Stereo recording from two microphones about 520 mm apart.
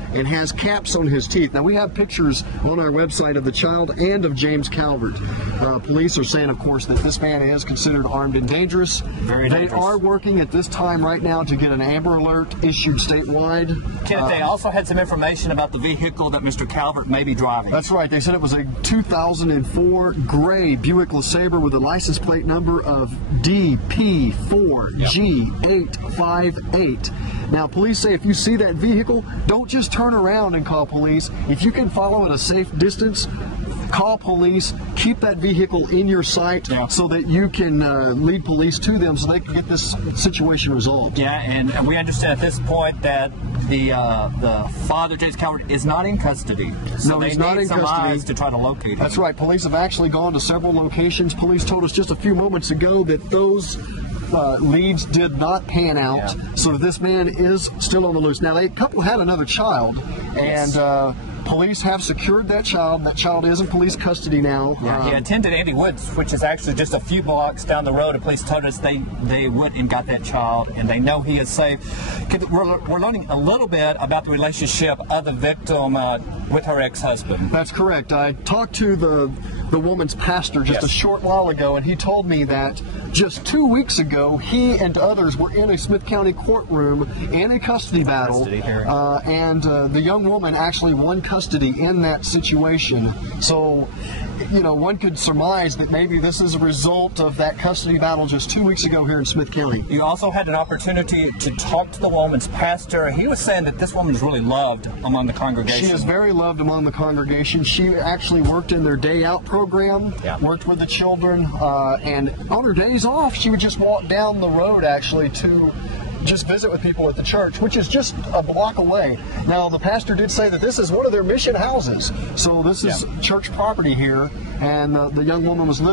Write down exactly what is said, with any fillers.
and has caps on his teeth. Now, we have pictures on our website of the child and of James Calvert. Uh, police are saying, of course, that this man is considered armed and dangerous. Very dangerous. They are working at this time right now to get an Amber Alert issued statewide. Kenneth, uh, they also had some information about the vehicle that Mister Calvert may be driving. That's right. They said it was a two thousand four gray Buick LeSabre with a license plate number of D P four G eight five eight. Now, police say if you see that vehicle, don't just turn around and call police. If you can follow at a safe distance, call police. Keep that vehicle in your sight yeah. so that you can uh, lead police to them so they can get this situation resolved. Yeah, and, and we understand at this point that the uh, the father, James Calvert, is not in custody. So no, they he's not need in some custody. Eyes to try to locate him. That's right. Police have actually gone to several locations. Police told us just a few moments ago that those Uh, leads did not pan out, yeah. so this man is still on the loose. Now, the couple had another child, and uh, police have secured that child. That child is in police custody now. Yeah, um, he attended Andy Woods, which is actually just a few blocks down the road, and police told us they, they went and got that child, and they know he is safe. We're, we're learning a little bit about the relationship of the victim uh, with her ex-husband. That's correct. I talked to the the woman's pastor just yes. a short while ago, and he told me that just two weeks ago, he and others were in a Smith County courtroom in a custody battle, custody uh, and uh, the young woman actually won custody in that situation. So, you know, one could surmise that maybe this is a result of that custody battle just two weeks ago here in Smith County. You also had an opportunity to talk to the woman's pastor. He was saying that this woman is really loved among the congregation. She is very loved among the congregation. She actually worked in their day out program, yeah. worked with the children, uh, and on her days off, she would just walk down the road actually to just visit with people at the church, which is just a block away. Now, the pastor did say that this is one of their mission houses, so this is yeah. church property here, and uh, the young woman was living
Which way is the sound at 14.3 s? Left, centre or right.
Right.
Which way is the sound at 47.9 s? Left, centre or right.
Right.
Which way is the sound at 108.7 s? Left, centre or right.
Left.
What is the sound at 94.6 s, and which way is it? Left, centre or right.
Speech, left.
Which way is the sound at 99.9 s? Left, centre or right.
Right.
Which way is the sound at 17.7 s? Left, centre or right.
Left.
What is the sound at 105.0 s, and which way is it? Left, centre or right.
Speech, right.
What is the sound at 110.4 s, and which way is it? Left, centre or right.
Speech, left.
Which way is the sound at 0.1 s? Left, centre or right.
Left.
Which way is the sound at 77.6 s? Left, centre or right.
Left.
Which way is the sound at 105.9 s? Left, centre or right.
Left.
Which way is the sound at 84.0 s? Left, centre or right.
Left.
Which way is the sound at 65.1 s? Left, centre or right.
Right.